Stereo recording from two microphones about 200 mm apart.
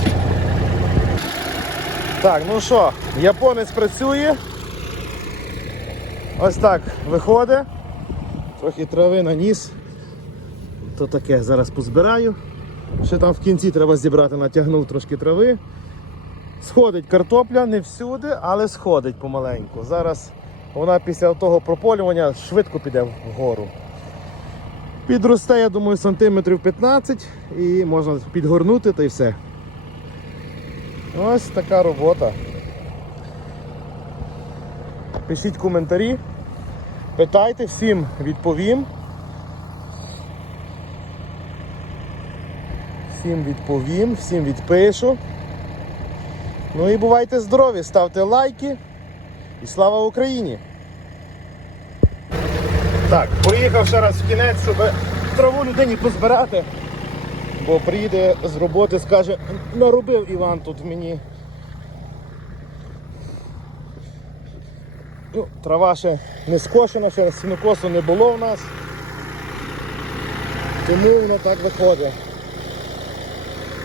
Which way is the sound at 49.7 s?
15° right (ahead or behind).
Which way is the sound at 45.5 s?
30° left (ahead or behind).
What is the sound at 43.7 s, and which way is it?
Speech, 15° right (ahead or behind).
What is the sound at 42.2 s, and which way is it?
Vehicle, 40° left (ahead or behind).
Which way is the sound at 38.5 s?
30° right (ahead or behind).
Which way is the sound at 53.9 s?
15° right (ahead or behind).